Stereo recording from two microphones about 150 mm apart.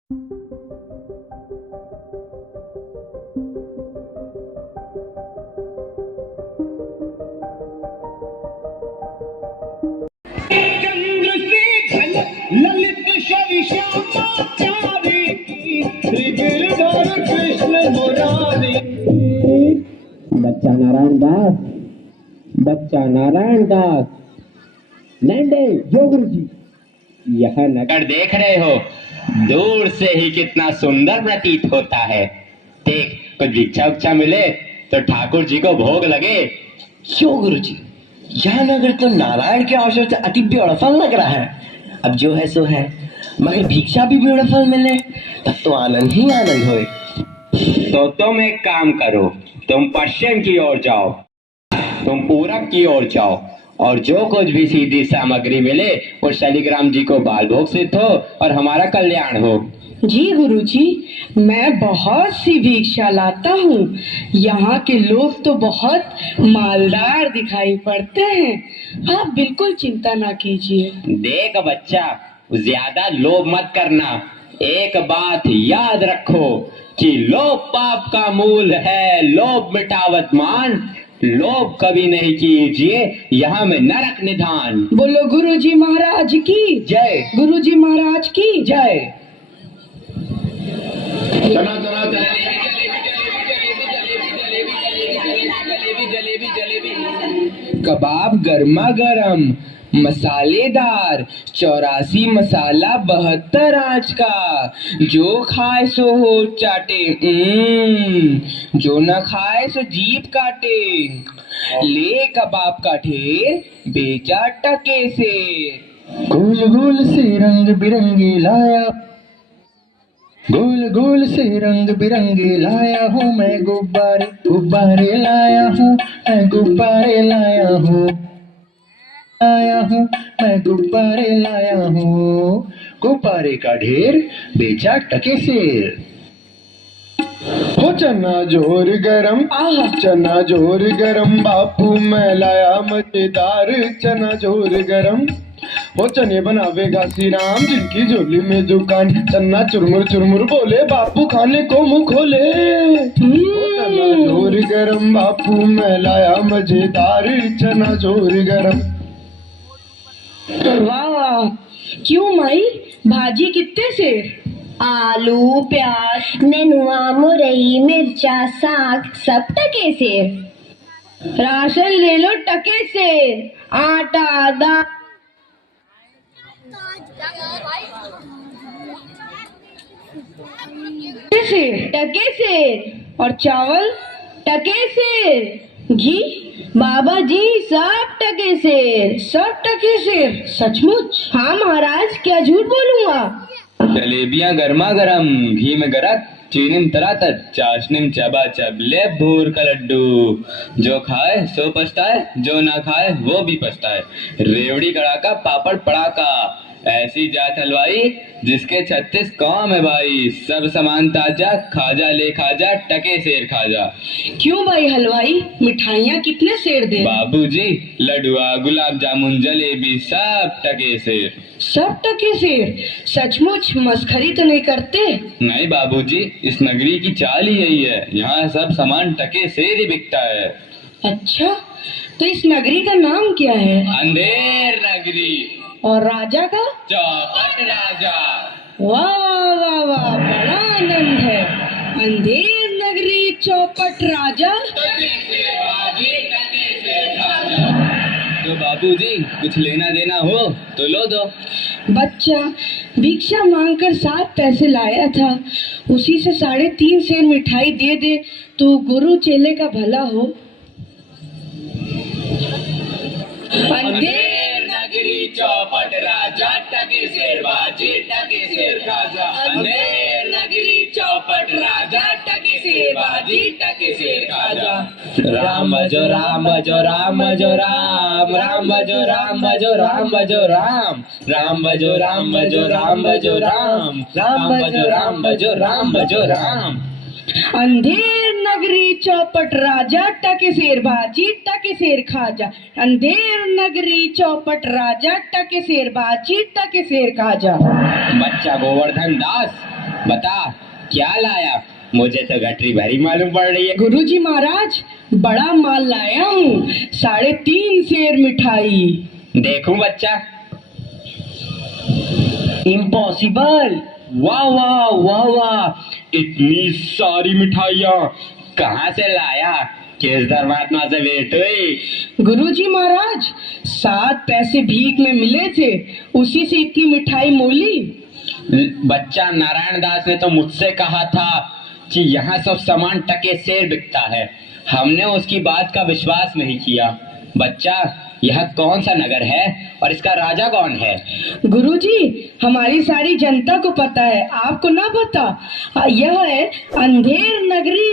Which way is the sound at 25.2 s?
45° right (ahead or behind).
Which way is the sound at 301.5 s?
40° right (ahead or behind).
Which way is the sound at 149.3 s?
45° right (ahead or behind).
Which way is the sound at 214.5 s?
65° right (ahead or behind).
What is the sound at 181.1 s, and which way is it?
A woman's voice, 40° right (ahead or behind).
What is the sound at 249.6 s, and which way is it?
A man's voice, 50° right (ahead or behind).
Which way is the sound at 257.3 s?
55° right (ahead or behind).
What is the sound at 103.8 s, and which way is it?
Speech, 60° right (ahead or behind).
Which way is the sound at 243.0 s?
70° right (ahead or behind).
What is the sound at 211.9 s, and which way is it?
Speech, 70° right (ahead or behind).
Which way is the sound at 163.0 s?
50° right (ahead or behind).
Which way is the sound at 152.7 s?
50° right (ahead or behind).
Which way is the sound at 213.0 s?
55° right (ahead or behind).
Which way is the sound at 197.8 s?
50° right (ahead or behind).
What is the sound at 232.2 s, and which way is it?
A man's voice, 55° right (ahead or behind).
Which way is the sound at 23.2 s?
40° right (ahead or behind).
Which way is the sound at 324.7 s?
40° right (ahead or behind).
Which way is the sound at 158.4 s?
55° right (ahead or behind).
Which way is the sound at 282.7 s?
35° right (ahead or behind).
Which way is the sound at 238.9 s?
50° right (ahead or behind).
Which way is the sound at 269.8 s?
50° right (ahead or behind).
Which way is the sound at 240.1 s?
40° right (ahead or behind).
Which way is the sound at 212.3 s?
45° right (ahead or behind).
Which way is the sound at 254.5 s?
65° right (ahead or behind).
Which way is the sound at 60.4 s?
45° right (ahead or behind).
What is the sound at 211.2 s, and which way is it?
A woman's voice, 45° right (ahead or behind).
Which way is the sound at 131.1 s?
50° right (ahead or behind).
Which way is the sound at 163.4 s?
40° right (ahead or behind).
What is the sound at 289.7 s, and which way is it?
A man's voice, 45° right (ahead or behind).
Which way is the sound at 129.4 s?
50° right (ahead or behind).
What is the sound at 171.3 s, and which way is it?
Child singing, 45° right (ahead or behind).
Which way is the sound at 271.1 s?
45° right (ahead or behind).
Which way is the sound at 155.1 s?
50° right (ahead or behind).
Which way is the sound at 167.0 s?
45° right (ahead or behind).